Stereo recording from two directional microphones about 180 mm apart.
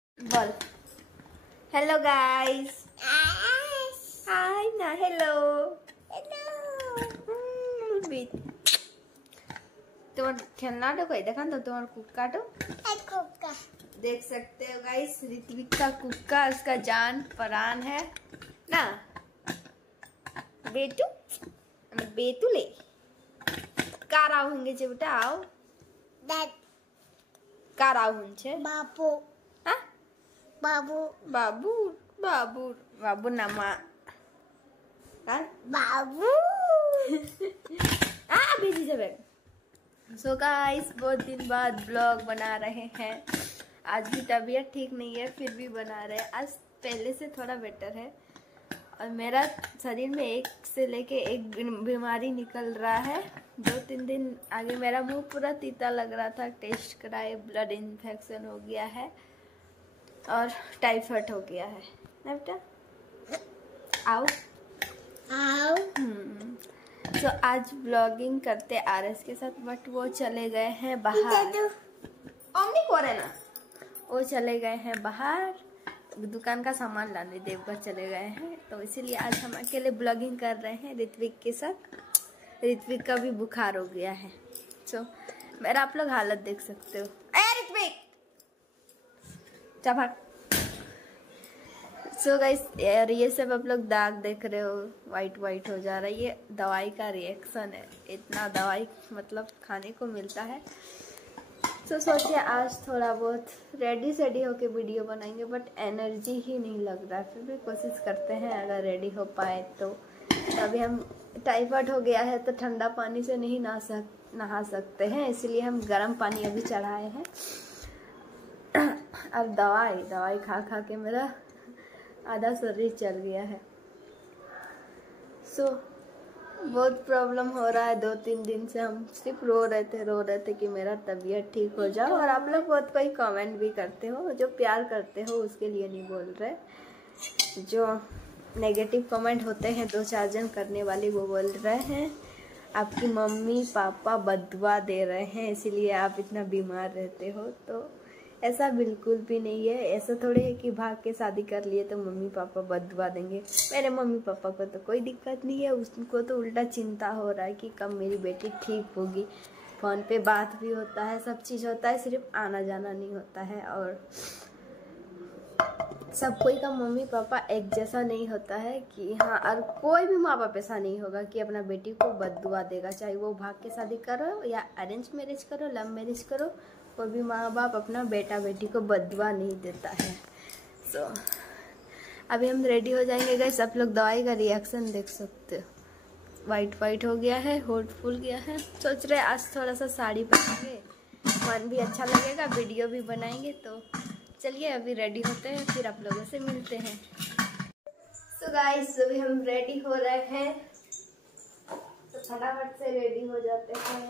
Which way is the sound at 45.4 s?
5° left (ahead or behind).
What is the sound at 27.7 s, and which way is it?
Speech, centre (ahead or behind).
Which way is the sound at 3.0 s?
15° right (ahead or behind).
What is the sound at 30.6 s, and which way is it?
A child's voice, 20° right (ahead or behind).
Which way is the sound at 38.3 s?
10° left (ahead or behind).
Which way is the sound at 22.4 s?
Centre (ahead or behind).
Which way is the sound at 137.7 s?
5° right (ahead or behind).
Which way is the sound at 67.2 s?
5° right (ahead or behind).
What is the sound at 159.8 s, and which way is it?
A woman's voice, centre (ahead or behind).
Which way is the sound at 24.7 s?
Centre (ahead or behind).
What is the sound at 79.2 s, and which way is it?
Speech, 10° left (ahead or behind).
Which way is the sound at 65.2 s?
30° right (ahead or behind).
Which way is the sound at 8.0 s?
15° right (ahead or behind).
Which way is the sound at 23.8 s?
Centre (ahead or behind).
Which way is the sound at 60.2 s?
Centre (ahead or behind).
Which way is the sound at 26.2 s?
15° right (ahead or behind).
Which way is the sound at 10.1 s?
5° left (ahead or behind).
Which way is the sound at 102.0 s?
5° right (ahead or behind).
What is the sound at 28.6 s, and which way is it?
A child's voice, 20° right (ahead or behind).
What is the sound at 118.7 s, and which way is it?
A woman's voice, 10° right (ahead or behind).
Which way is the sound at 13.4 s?
25° left (ahead or behind).